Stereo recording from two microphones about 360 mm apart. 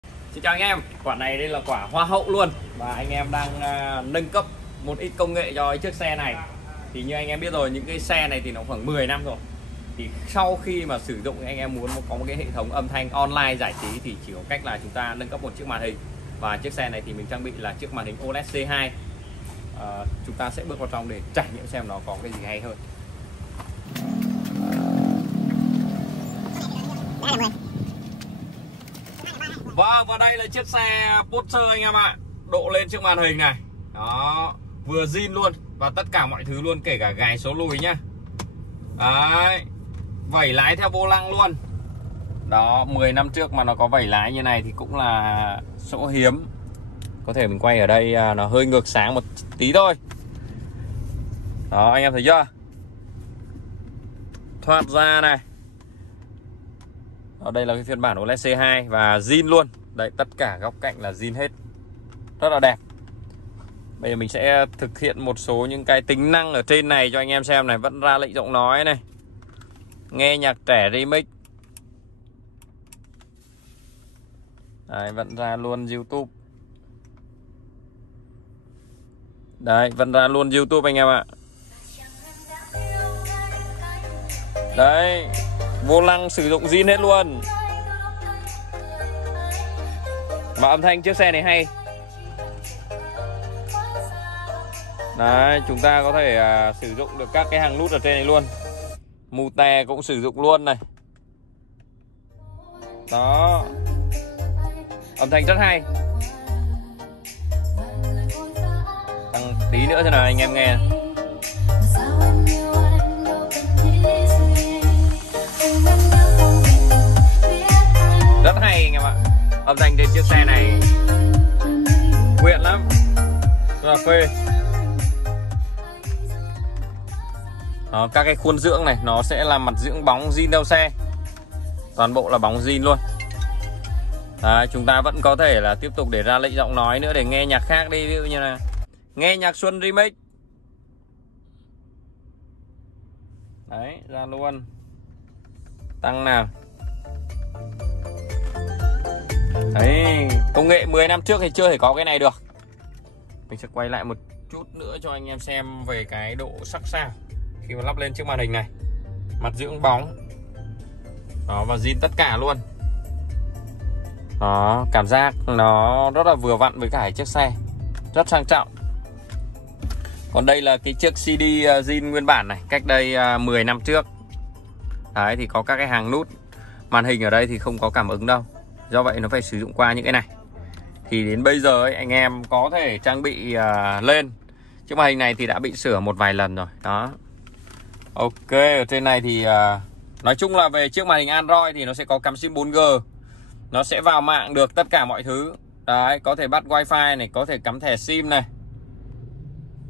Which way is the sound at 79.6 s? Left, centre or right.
Centre.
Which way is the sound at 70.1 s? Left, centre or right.
Centre.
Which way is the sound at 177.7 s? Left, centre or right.
Centre.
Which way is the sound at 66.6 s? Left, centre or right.
Centre.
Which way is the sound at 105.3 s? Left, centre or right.
Left.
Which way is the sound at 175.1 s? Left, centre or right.
Centre.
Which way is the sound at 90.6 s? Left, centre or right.
Left.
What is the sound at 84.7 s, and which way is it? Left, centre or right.
Speech, centre.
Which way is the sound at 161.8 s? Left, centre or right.
Centre.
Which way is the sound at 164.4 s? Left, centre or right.
Centre.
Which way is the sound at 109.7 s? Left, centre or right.
Left.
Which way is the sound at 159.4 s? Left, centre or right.
Centre.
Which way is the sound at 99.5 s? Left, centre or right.
Centre.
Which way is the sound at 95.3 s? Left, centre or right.
Left.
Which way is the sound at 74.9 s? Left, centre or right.
Centre.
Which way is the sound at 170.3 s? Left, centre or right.
Centre.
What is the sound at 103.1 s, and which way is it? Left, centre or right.
Speech, left.